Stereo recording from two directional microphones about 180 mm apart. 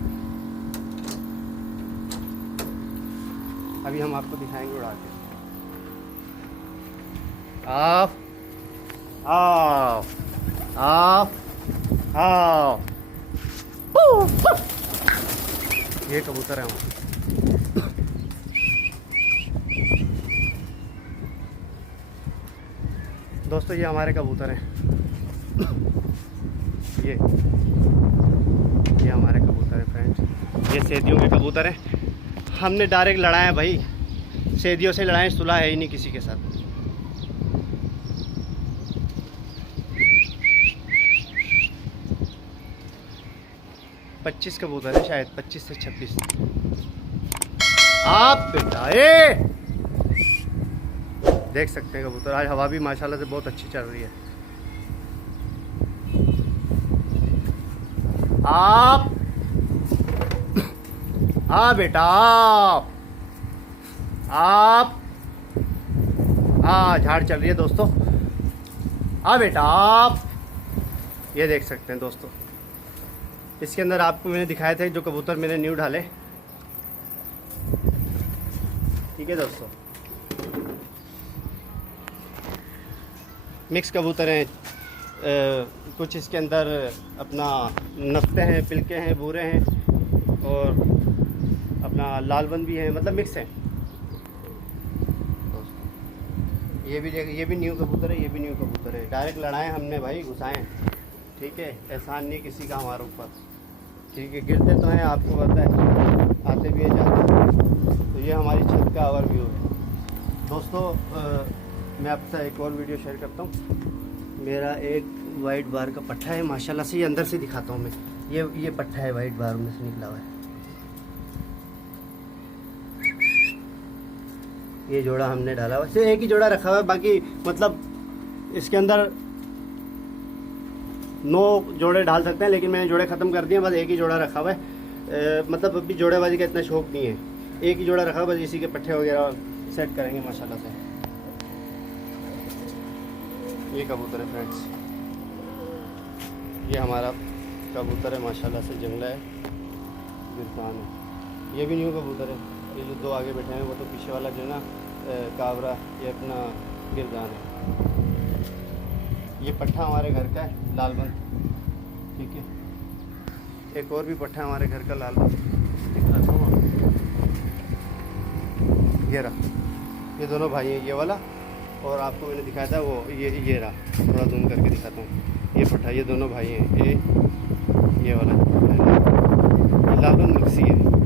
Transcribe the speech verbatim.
अभी हम आपको दिखाएंगे उड़ा के। Of of of of. ये कबूतर है वहाँ। दोस्तों ये हमारे कबूतर हैं। ये ये हमारे कबूतर हैं फ्रेंड्स। ये सैदियों के कबूतर हैं। हमने डायरेक्ट लड़ाए हैं भाई, सैदियों से लड़ाएं, सुलह है ही नहीं किसी के साथ। पच्चीस कबूतर है शायद, पच्चीस से छब्बीस। आप बेटा ए देख सकते हैं कबूतर। आज हवा भी माशाल्लाह से बहुत अच्छी चल रही है। आप हाँ बेटा आप आप हाँ झाड़ चल रही है दोस्तों। हाँ बेटा आप ये देख सकते हैं दोस्तों। इसके अंदर आपको मैंने दिखाए थे जो कबूतर मैंने न्यू डाले। ठीक है दोस्तों, मिक्स कबूतर हैं। कुछ इसके अंदर अपना नफ्ते हैं, पिलके हैं, बूरे हैं और अपना लालबंद भी है, मतलब मिक्स है। ये भी ये भी न्यू कबूतर है, ये भी न्यू कबूतर है। डायरेक्ट लड़ाएं हमने भाई, घुसाएं। ठीक है, एहसान नहीं किसी का हमारे ऊपर। ठीक है, गिरते तो हैं, आपको पता है, आते भी है जाते हैं। तो ये हमारी छत का ओवरव्यू है दोस्तों। आ, मैं आपसे एक और वीडियो शेयर करता हूँ। मेरा एक वाइट बार का पट्ठा है माशाल्लाह से। ये अंदर से दिखाता हूँ मैं। ये ये पट्ठा है वाइट बार में से निकला हुआ है। ये जोड़ा हमने डाला, वैसे एक ही जोड़ा रखा हुआ है, बाकी मतलब इसके अंदर नौ जोड़े डाल सकते हैं, लेकिन मैंने जोड़े ख़त्म कर दिए। बस एक ही जोड़ा रखा हुआ है। ए, मतलब अभी जोड़ेबाजी का इतना शौक नहीं है। एक ही जोड़ा रखा हुआ, बस इसी के पट्ठे वगैरह सेट करेंगे माशाल्लाह से। ये कबूतर है फ्रेंड्स, ये हमारा कबूतर है माशाल्लाह से। जंगला है, गिरफान है। ये भी न्यू कबूतर है। ये जो दो आगे बैठे हैं वो तो पीछे वाला जो है ना काबरा, ये अपना गिरदान है। ये पट्ठा हमारे घर का है, लालबंद। ठीक है, एक और भी पट्ठा हमारे घर का लालबंद दिखाता हूँ। ये रहा, ये दोनों भाई हैं, ये वाला और आपको मैंने दिखाया था वो ये ये रहा। थोड़ा जूम करके दिखाता हूँ। ये पट्ठा, ये दोनों भाई हैं। ये ये वाला ये लालबंद मिक्सी है।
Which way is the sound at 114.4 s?
10° left (ahead or behind).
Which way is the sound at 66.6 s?
5° right (ahead or behind).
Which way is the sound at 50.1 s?
20° right (ahead or behind).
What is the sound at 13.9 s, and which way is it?
Dog, 30° right (ahead or behind).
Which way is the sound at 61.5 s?
10° right (ahead or behind).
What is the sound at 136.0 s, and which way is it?
Speech, 5° right (ahead or behind).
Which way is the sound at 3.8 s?
5° right (ahead or behind).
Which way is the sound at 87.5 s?
45° left (ahead or behind).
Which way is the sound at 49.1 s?
10° right (ahead or behind).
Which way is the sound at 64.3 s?
10° right (ahead or behind).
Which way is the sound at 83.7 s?
10° left (ahead or behind).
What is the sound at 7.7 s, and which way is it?
Speech, centre (ahead or behind).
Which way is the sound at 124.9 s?
5° right (ahead or behind).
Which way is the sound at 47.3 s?
Centre (ahead or behind).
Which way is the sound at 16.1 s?
10° right (ahead or behind).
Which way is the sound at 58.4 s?
10° right (ahead or behind).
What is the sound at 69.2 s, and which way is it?
Speech, 10° right (ahead or behind).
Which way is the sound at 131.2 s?
15° left (ahead or behind).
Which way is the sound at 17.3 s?
55° left (ahead or behind).